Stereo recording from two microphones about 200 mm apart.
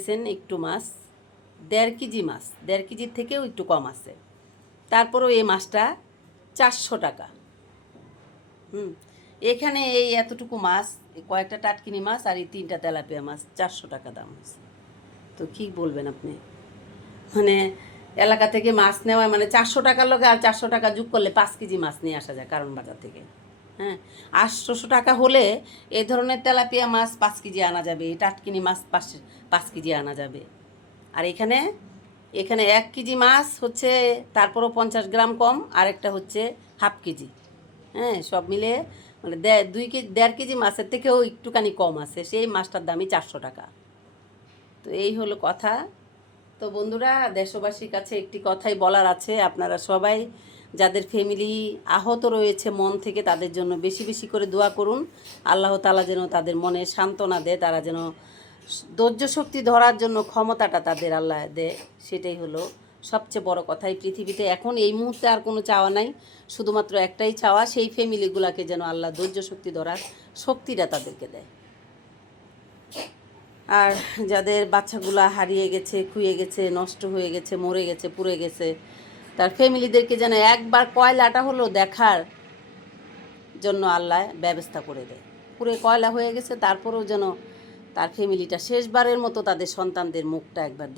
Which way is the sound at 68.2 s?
20° left (ahead or behind).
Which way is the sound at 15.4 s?
35° left (ahead or behind).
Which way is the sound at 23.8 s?
30° left (ahead or behind).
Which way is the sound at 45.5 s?
25° left (ahead or behind).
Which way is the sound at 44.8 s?
30° left (ahead or behind).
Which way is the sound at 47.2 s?
25° left (ahead or behind).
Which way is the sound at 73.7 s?
30° left (ahead or behind).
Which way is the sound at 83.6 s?
20° left (ahead or behind).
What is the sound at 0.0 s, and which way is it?
A woman's voice, 25° left (ahead or behind).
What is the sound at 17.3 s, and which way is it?
A woman's voice, 30° left (ahead or behind).